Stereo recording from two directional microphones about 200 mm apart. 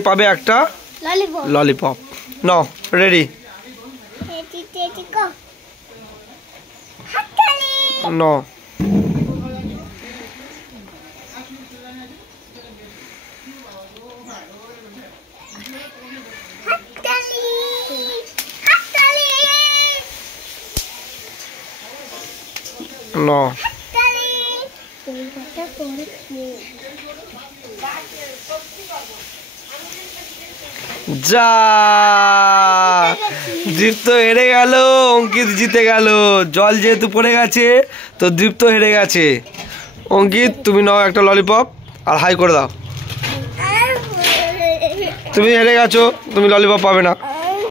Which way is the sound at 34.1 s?
5° left (ahead or behind).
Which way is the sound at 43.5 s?
50° right (ahead or behind).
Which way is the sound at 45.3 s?
Centre (ahead or behind).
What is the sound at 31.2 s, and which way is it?
Speech, 10° left (ahead or behind).